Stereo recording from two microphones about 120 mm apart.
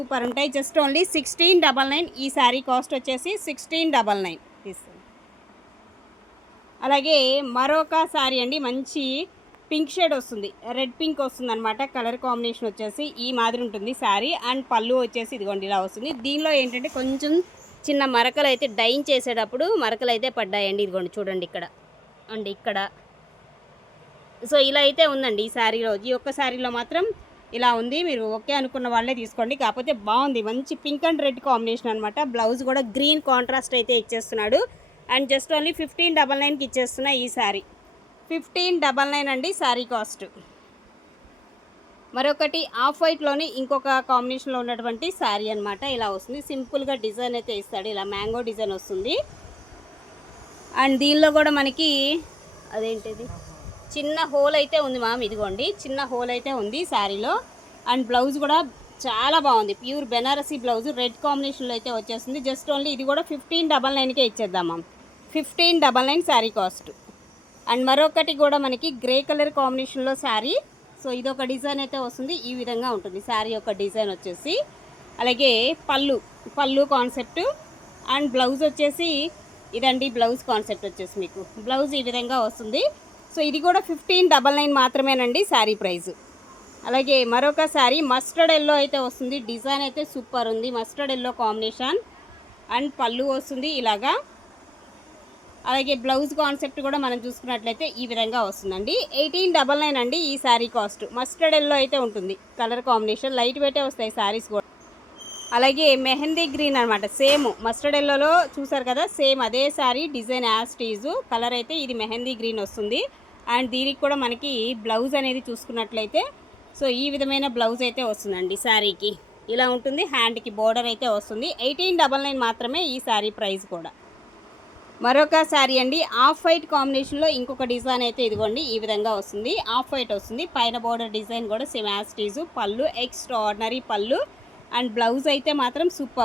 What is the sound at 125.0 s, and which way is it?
A woman's voice, 5° left (ahead or behind).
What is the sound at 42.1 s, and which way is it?
A woman's voice, 5° left (ahead or behind).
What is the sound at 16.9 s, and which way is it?
A woman's voice, 35° right (ahead or behind).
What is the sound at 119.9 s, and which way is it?
A woman's voice, 15° left (ahead or behind).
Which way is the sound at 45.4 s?
5° left (ahead or behind).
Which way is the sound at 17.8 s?
10° right (ahead or behind).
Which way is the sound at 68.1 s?
10° left (ahead or behind).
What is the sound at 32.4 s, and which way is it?
A woman's voice, 30° left (ahead or behind).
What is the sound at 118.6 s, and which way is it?
A woman's voice, 40° left (ahead or behind).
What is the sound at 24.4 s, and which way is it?
A woman's voice, 5° left (ahead or behind).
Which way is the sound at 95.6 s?
5° left (ahead or behind).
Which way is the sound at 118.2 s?
30° left (ahead or behind).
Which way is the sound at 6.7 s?
Centre (ahead or behind).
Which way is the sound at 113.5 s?
5° left (ahead or behind).